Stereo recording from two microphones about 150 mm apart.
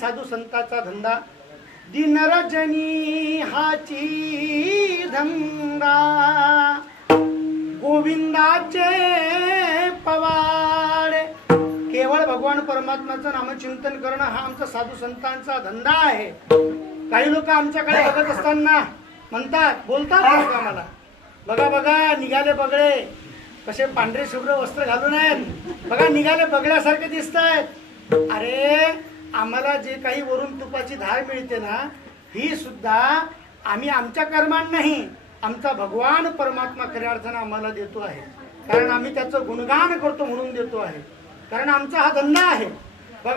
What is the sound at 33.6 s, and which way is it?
A woman's voice, 60° right (ahead or behind).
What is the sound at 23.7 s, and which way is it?
A woman's voice, 60° right (ahead or behind).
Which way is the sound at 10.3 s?
65° right (ahead or behind).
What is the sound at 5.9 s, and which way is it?
Music, 65° right (ahead or behind).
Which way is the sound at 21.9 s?
60° right (ahead or behind).